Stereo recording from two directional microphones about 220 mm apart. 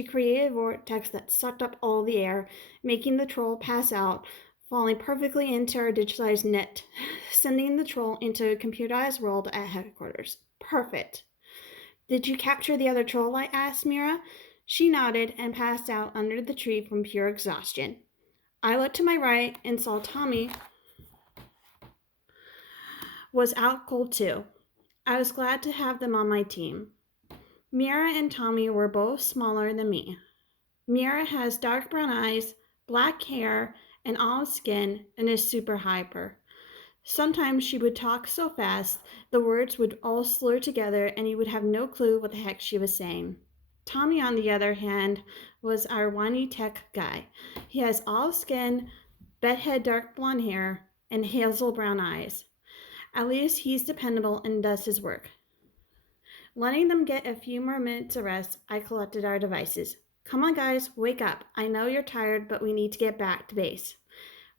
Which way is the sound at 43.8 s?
30° left (ahead or behind).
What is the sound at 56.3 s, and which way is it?
Speech, 35° left (ahead or behind).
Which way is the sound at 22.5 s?
40° left (ahead or behind).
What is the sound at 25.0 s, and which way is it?
Speech, 30° left (ahead or behind).